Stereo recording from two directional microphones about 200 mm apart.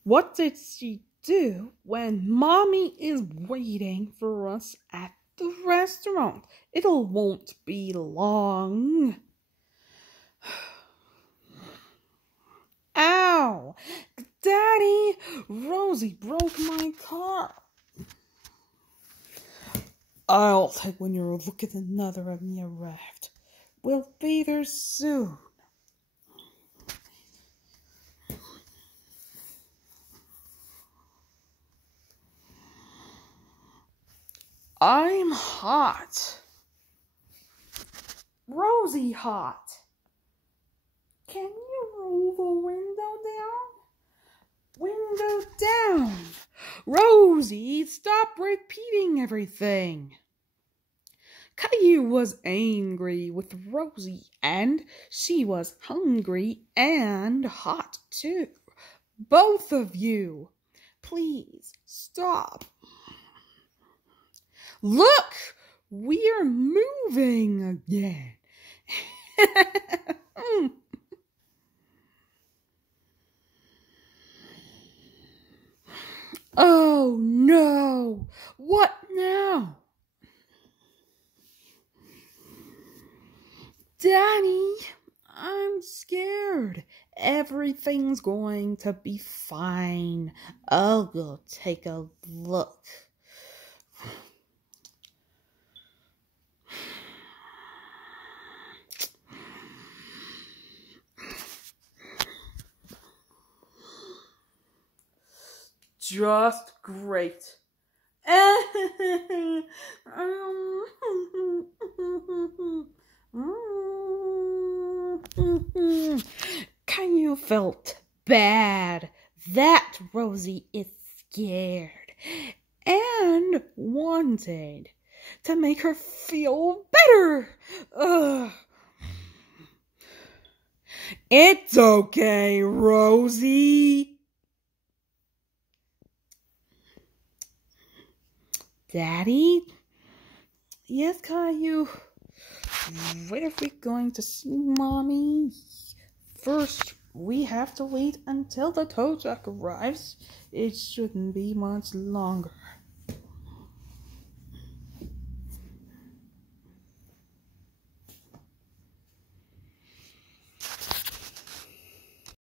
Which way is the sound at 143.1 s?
Centre (ahead or behind).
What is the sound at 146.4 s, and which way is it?
Speech, centre (ahead or behind).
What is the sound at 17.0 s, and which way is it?
Speech, 15° left (ahead or behind).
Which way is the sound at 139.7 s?
10° right (ahead or behind).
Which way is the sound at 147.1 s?
15° right (ahead or behind).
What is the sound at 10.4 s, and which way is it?
Gasp, 5° right (ahead or behind).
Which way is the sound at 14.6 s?
10° right (ahead or behind).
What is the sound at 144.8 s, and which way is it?
Speech, 15° left (ahead or behind).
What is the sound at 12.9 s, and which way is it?
A child's voice, 45° right (ahead or behind).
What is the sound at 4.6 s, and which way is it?
A woman's voice, 45° right (ahead or behind).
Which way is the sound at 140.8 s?
15° right (ahead or behind).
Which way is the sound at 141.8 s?
80° right.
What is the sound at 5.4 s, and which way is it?
Speech, 10° right (ahead or behind).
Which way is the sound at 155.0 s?
45° right (ahead or behind).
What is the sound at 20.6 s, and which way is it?
Speech, 35° left (ahead or behind).